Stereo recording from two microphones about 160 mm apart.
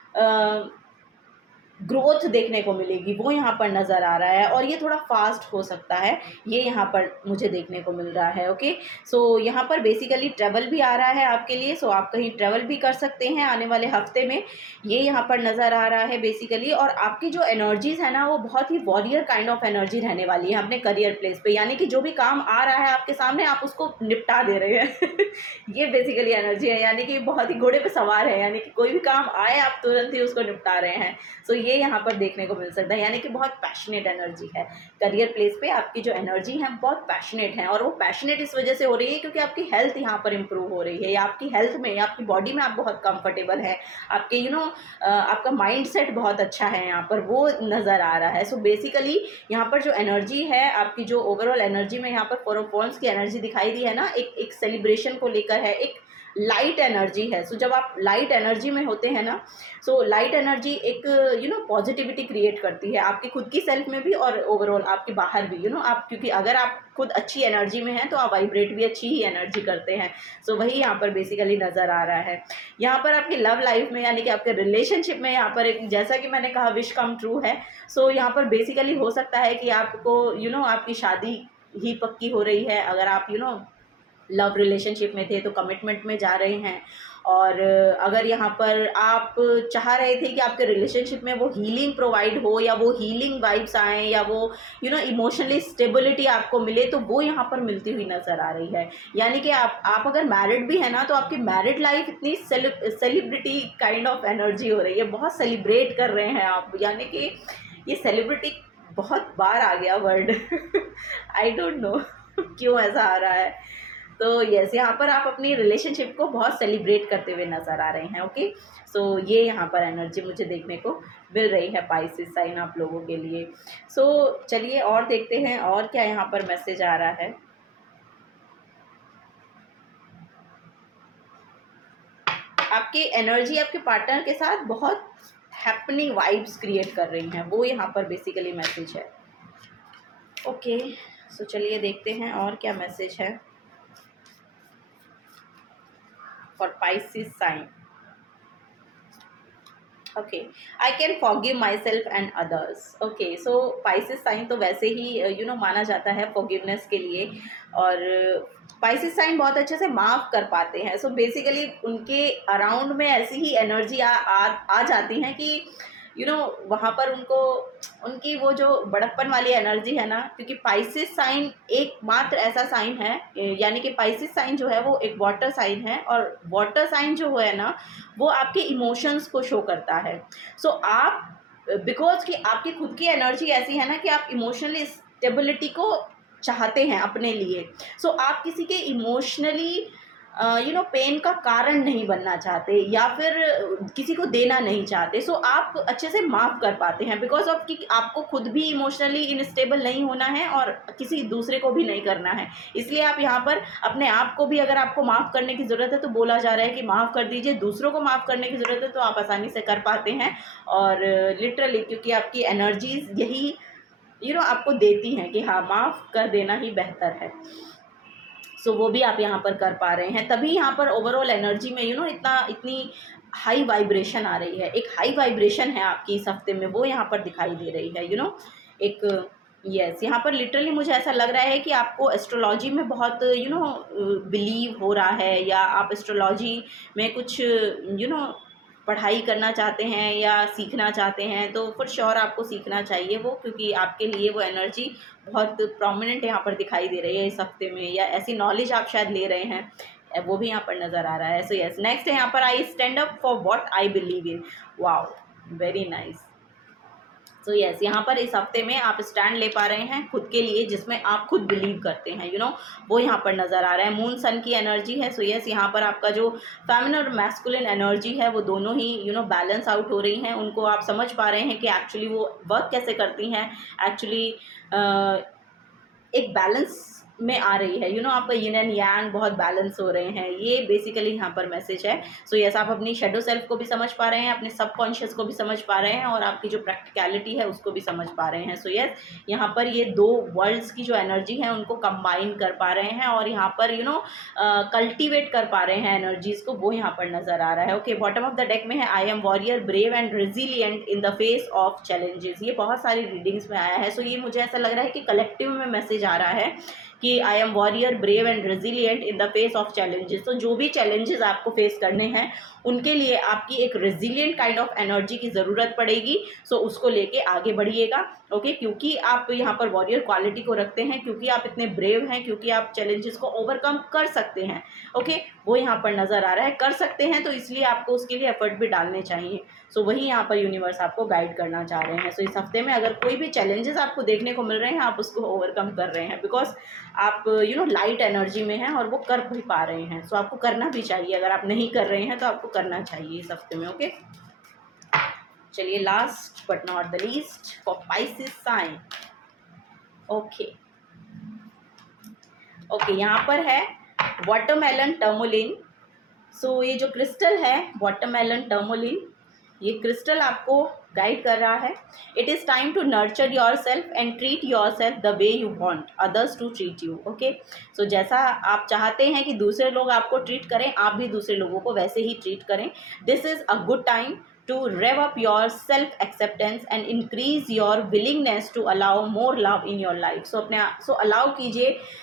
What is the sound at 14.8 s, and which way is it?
Speech, 45° right (ahead or behind).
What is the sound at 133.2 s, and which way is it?
A woman's voice, 20° left (ahead or behind).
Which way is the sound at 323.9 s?
20° left (ahead or behind).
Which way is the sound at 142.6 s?
20° left (ahead or behind).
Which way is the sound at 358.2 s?
20° left (ahead or behind).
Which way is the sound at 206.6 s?
20° left (ahead or behind).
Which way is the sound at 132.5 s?
50° right (ahead or behind).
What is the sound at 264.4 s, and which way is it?
A woman's voice, 40° right (ahead or behind).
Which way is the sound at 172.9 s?
20° left (ahead or behind).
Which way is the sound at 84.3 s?
20° left (ahead or behind).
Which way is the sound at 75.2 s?
20° left (ahead or behind).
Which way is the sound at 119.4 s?
20° left (ahead or behind).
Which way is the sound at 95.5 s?
20° left (ahead or behind).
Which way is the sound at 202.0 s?
15° left (ahead or behind).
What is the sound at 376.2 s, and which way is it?
Speech, 45° right (ahead or behind).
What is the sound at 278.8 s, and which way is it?
Speech, 20° left (ahead or behind).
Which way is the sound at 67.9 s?
20° left (ahead or behind).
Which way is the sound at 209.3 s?
20° left (ahead or behind).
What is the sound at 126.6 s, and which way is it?
Speech, 50° right (ahead or behind).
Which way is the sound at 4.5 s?
20° left (ahead or behind).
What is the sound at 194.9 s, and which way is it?
A woman's voice, 20° left (ahead or behind).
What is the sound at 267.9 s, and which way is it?
A woman's voice, 40° right (ahead or behind).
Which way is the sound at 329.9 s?
20° left (ahead or behind).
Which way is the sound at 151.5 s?
50° right (ahead or behind).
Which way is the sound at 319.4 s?
20° left (ahead or behind).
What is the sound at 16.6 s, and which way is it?
A woman's voice, 20° left (ahead or behind).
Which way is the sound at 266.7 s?
20° left (ahead or behind).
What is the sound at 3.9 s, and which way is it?
Speech, 50° right (ahead or behind).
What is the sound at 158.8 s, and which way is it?
A woman's voice, 20° left (ahead or behind).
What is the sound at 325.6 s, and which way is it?
A woman's voice, 20° left (ahead or behind).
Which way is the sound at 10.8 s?
50° right (ahead or behind).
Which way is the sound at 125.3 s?
20° left (ahead or behind).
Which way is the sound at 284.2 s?
15° left (ahead or behind).